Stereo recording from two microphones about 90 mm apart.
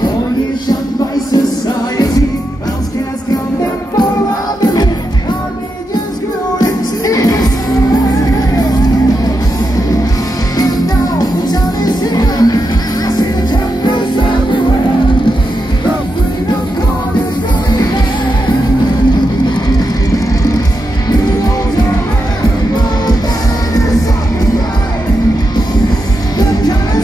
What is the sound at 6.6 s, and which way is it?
Music, 40° left (ahead or behind).